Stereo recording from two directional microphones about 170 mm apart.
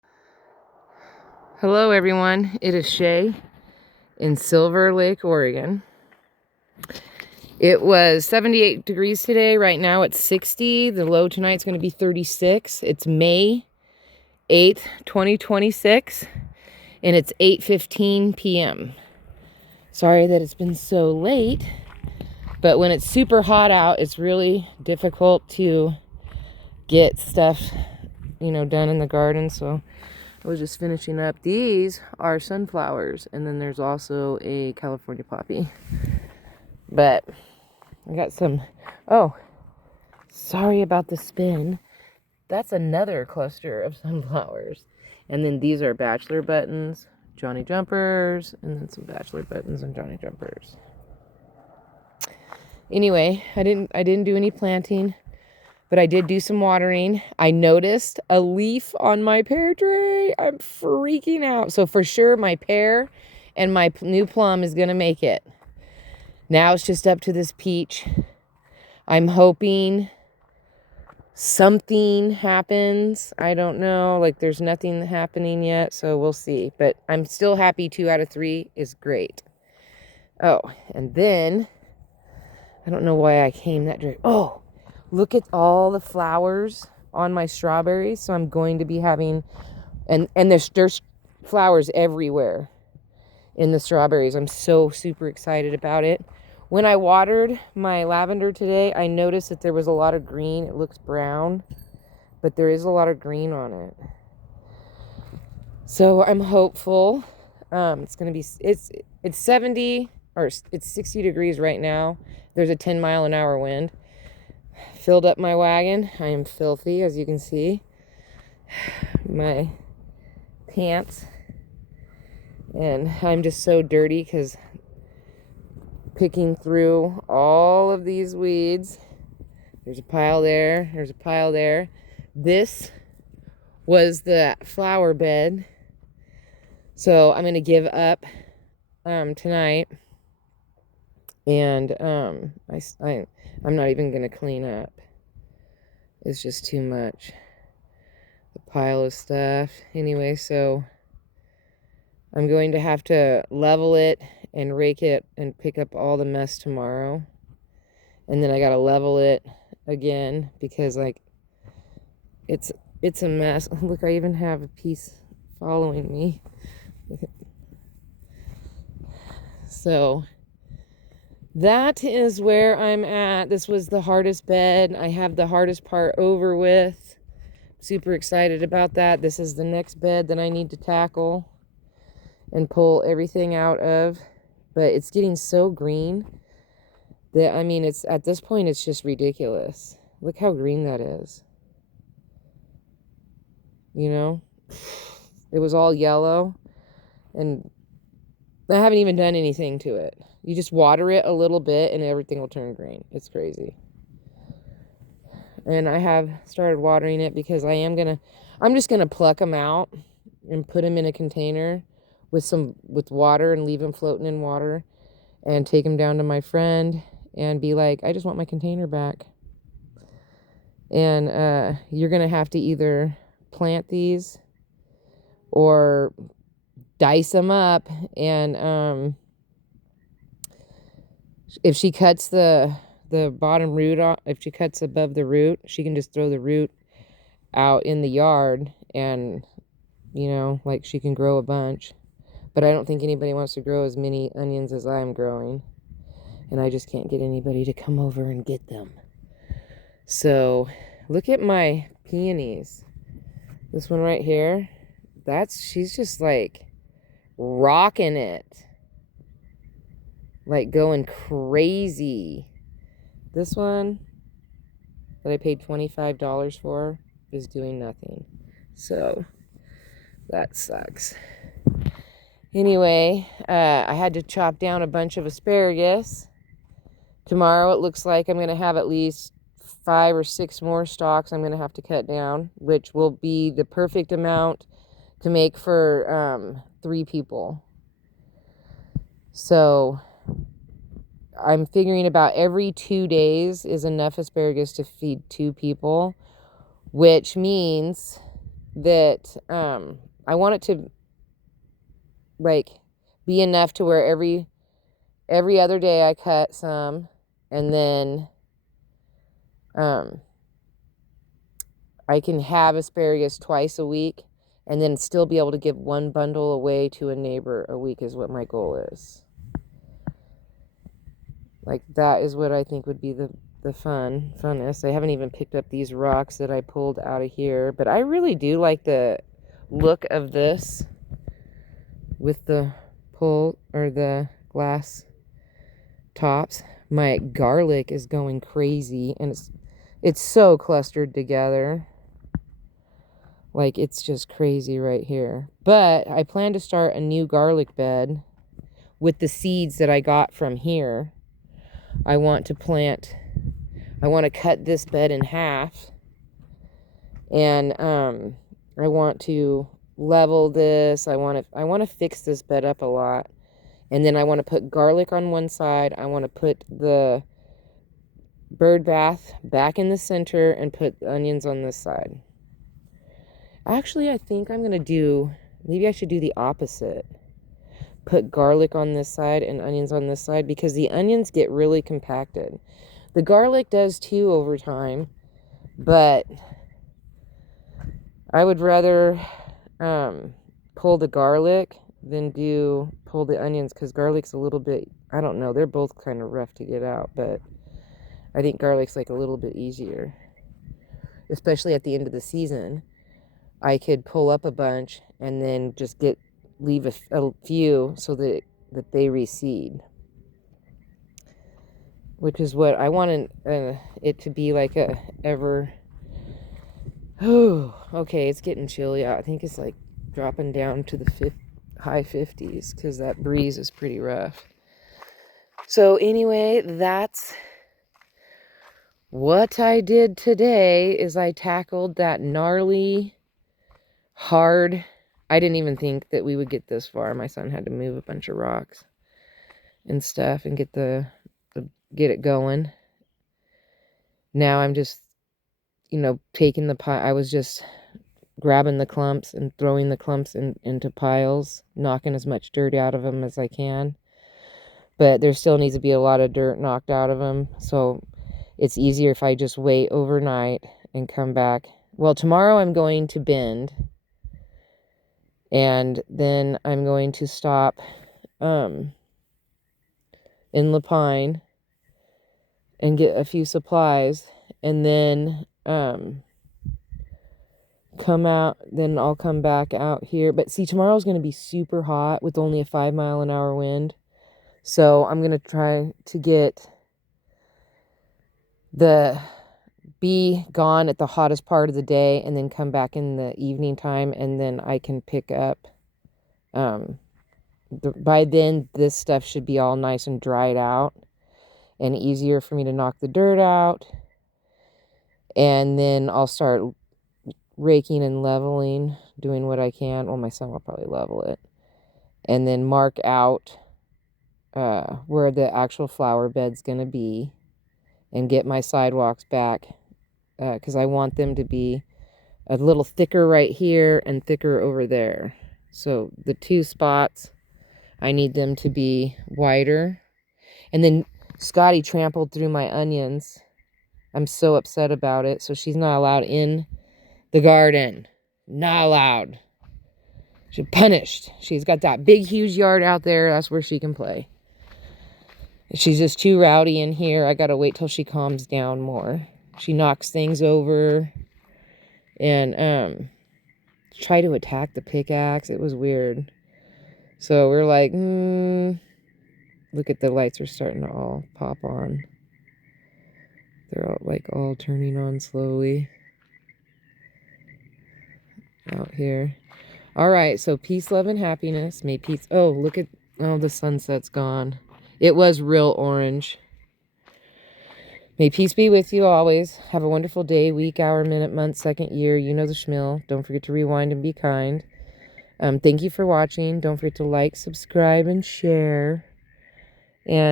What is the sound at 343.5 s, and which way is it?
Speech, 25° right (ahead or behind).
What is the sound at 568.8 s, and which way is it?
Speech, 35° right (ahead or behind).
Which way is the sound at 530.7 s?
30° right (ahead or behind).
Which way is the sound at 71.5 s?
25° right (ahead or behind).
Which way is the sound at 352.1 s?
45° right (ahead or behind).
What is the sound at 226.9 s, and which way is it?
A woman's voice, 25° right (ahead or behind).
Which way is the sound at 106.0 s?
45° right (ahead or behind).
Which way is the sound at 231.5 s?
30° right (ahead or behind).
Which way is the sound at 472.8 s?
30° right (ahead or behind).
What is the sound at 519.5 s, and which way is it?
Speech, 30° right (ahead or behind).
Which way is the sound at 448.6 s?
25° right (ahead or behind).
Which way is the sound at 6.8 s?
10° right (ahead or behind).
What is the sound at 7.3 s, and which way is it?
Speech, 15° right (ahead or behind).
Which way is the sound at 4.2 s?
25° right (ahead or behind).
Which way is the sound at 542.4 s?
30° right (ahead or behind).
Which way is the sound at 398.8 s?
30° right (ahead or behind).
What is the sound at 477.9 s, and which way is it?
Speech, 30° right (ahead or behind).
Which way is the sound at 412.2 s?
15° right (ahead or behind).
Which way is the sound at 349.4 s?
40° right (ahead or behind).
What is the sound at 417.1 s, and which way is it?
Speech, 20° right (ahead or behind).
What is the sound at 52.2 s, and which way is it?
Speech, 25° right (ahead or behind).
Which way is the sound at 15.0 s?
5° right (ahead or behind).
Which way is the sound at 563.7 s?
35° right (ahead or behind).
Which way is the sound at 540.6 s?
40° right (ahead or behind).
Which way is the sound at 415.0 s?
35° right (ahead or behind).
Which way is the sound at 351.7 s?
50° right (ahead or behind).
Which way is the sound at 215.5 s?
30° right (ahead or behind).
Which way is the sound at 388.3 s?
25° right (ahead or behind).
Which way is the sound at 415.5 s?
50° right (ahead or behind).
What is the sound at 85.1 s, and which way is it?
Speech, 20° right (ahead or behind).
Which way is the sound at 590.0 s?
20° right (ahead or behind).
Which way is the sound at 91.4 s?
20° right (ahead or behind).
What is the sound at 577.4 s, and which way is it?
Speech, 45° right (ahead or behind).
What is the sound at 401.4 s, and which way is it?
Speech, 60° right (ahead or behind).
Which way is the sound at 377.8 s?
30° right (ahead or behind).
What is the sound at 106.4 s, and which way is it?
A woman's voice, 35° right (ahead or behind).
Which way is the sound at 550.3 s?
50° right (ahead or behind).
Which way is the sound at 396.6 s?
60° right (ahead or behind).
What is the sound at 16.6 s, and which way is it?
Speech, 20° right (ahead or behind).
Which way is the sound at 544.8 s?
25° right (ahead or behind).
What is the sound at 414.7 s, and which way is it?
Speech, 55° right (ahead or behind).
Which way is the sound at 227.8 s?
40° right (ahead or behind).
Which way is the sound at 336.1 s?
20° right (ahead or behind).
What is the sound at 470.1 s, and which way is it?
Speech, 30° right (ahead or behind).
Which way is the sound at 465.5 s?
25° right (ahead or behind).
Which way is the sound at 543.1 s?
20° right (ahead or behind).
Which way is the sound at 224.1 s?
45° right (ahead or behind).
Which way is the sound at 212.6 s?
45° right (ahead or behind).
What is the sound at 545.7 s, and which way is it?
Speech, 30° right (ahead or behind).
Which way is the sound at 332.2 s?
20° right (ahead or behind).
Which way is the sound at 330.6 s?
25° right (ahead or behind).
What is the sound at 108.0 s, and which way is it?
A woman's voice, 40° right (ahead or behind).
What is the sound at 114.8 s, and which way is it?
Speech, 25° right (ahead or behind).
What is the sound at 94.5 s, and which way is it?
A woman's voice, 30° right (ahead or behind).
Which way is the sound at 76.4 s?
20° right (ahead or behind).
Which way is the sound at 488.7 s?
25° right (ahead or behind).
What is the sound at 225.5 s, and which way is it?
Speech, 35° right (ahead or behind).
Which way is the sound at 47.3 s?
15° right (ahead or behind).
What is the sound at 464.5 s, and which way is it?
Wheeze, 30° right (ahead or behind).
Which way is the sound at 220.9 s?
25° right (ahead or behind).